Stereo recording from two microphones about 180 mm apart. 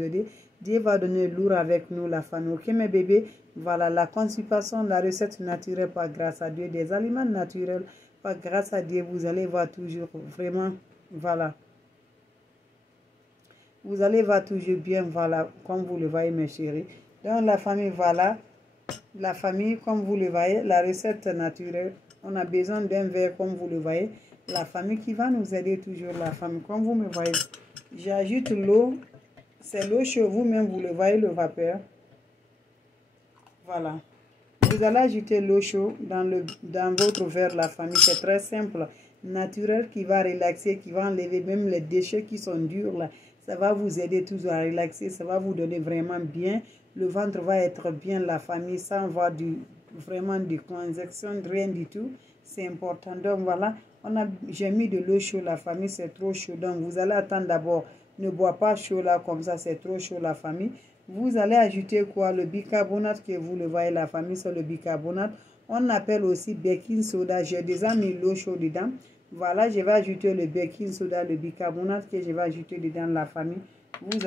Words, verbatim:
Dieu va donner lourd avec nous la famille. Ok mes bébés, voilà la constipation, la recette naturelle par grâce à Dieu, des aliments naturels par grâce à Dieu, vous allez voir toujours vraiment, voilà. Vous allez voir toujours bien, voilà, comme vous le voyez mes chéris. Dans la famille, voilà, la famille, comme vous le voyez, la recette naturelle, on a besoin d'un verre, comme vous le voyez. La famille qui va nous aider toujours, la famille, comme vous me voyez. J'ajoute l'eau. C'est l'eau chez vous-même, vous le voyez, le vapeur. Voilà. Vous allez ajouter l'eau chaude dans, le, dans votre verre, la famille. C'est très simple, naturel, qui va relaxer, qui va enlever même les déchets qui sont durs là. Ça va vous aider toujours à relaxer, ça va vous donner vraiment bien. Le ventre va être bien, la famille, sans avoir du, vraiment de congestion, rien du tout. C'est important. Donc voilà, on a, j'ai mis de l'eau chaude, la famille, c'est trop chaud. Donc vous allez attendre d'abord. Ne bois pas chaud là, comme ça, c'est trop chaud la famille. Vous allez ajouter quoi? Le bicarbonate que vous le voyez la famille, c'est le bicarbonate. On appelle aussi baking soda. J'ai déjà mis l'eau chaude dedans. Voilà, je vais ajouter le baking soda, le bicarbonate que je vais ajouter dedans la famille. Vous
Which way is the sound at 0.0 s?
15° right (ahead or behind).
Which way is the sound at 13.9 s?
15° right (ahead or behind).